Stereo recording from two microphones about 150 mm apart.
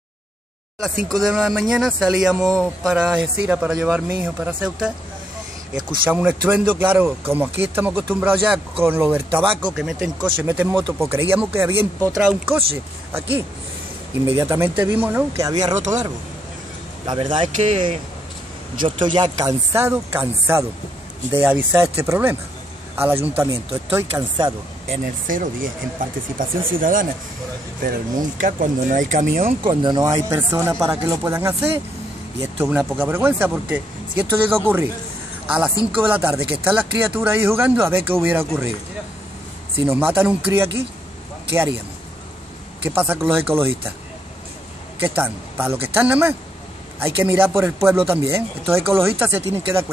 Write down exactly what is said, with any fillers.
A las cinco de la mañana salíamos para Algeciras para llevar a mi hijo para Ceuta y escuchamos un estruendo. Claro, como aquí estamos acostumbrados ya con lo del tabaco, que meten coche, meten moto, pues creíamos que había empotrado un coche aquí. Inmediatamente vimos, ¿no?, que había roto el árbol. La verdad es que yo estoy ya cansado, cansado de avisar este problema al ayuntamiento. Estoy cansado en el cero diez, en participación ciudadana, pero nunca cuando no hay camión, cuando no hay personas para que lo puedan hacer. Y esto es una poca vergüenza, porque si esto llega a ocurrir a las cinco de la tarde, que están las criaturas ahí jugando, a ver qué hubiera ocurrido. Si nos matan un crío aquí, ¿qué haríamos? ¿Qué pasa con los ecologistas? ¿Qué están? ¿Para lo que están nada más? Hay que mirar por el pueblo también. Estos ecologistas se tienen que dar cuenta.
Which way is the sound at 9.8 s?
5° right (ahead or behind).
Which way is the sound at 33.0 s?
15° right (ahead or behind).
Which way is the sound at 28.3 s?
60° right (ahead or behind).